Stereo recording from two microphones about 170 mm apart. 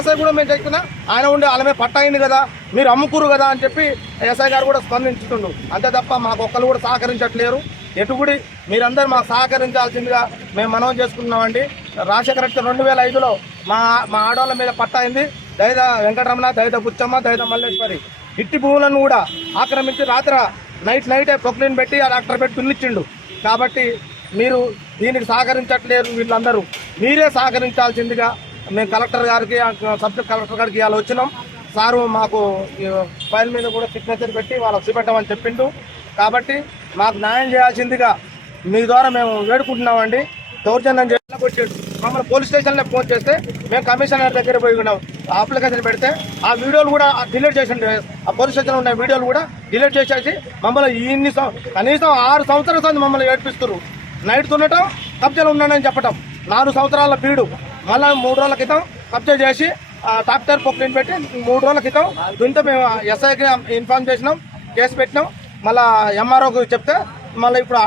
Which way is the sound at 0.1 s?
35° left (ahead or behind).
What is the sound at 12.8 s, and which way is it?
Speech, 30° left (ahead or behind).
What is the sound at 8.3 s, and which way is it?
Speech, 35° left (ahead or behind).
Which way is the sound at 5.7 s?
35° left (ahead or behind).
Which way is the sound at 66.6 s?
30° left (ahead or behind).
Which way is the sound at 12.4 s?
15° left (ahead or behind).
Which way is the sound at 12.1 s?
35° left (ahead or behind).